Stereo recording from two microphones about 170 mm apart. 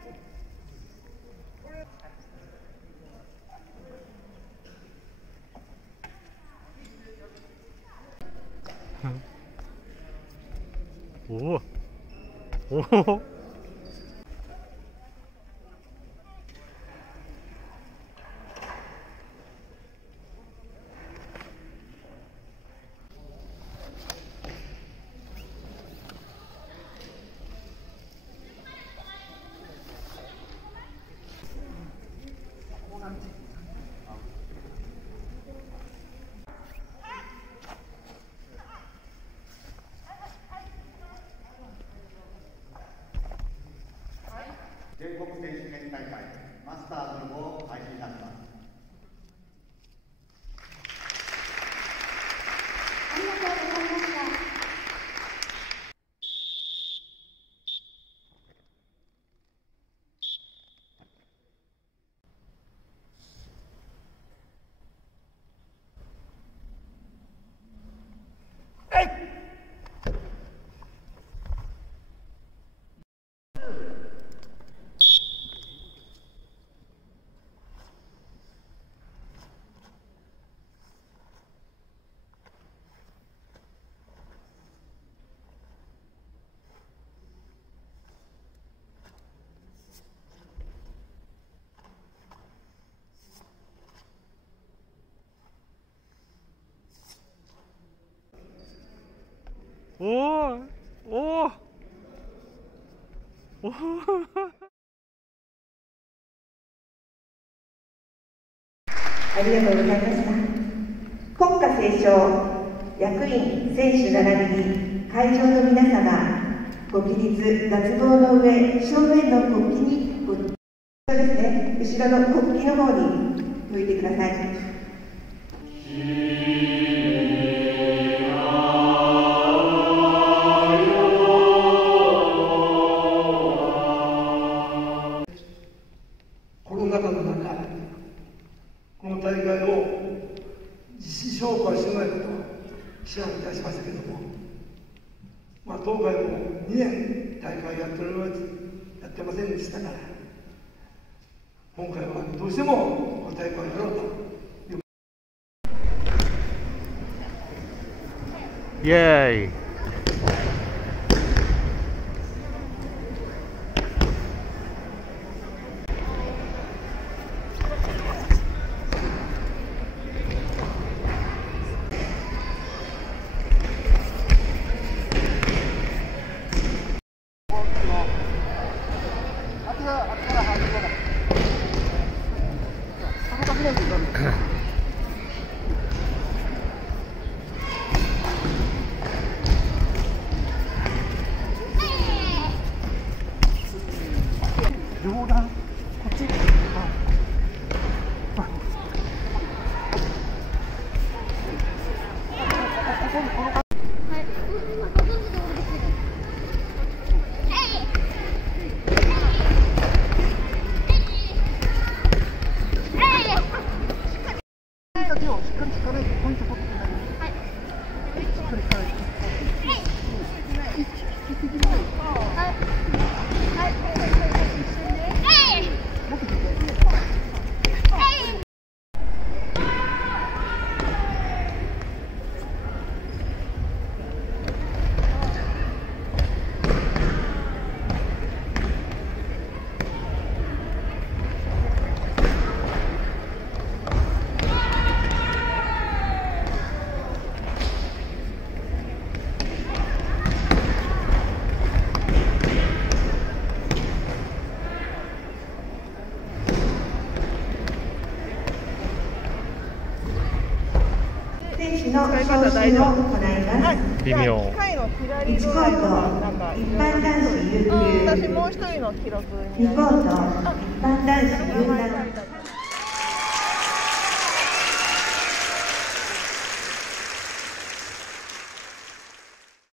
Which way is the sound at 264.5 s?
15° left (ahead or behind).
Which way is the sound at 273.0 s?
Centre (ahead or behind).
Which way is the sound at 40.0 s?
20° left (ahead or behind).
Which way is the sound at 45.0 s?
15° left (ahead or behind).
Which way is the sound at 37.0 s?
Centre (ahead or behind).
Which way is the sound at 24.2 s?
Centre (ahead or behind).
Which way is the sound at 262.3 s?
Centre (ahead or behind).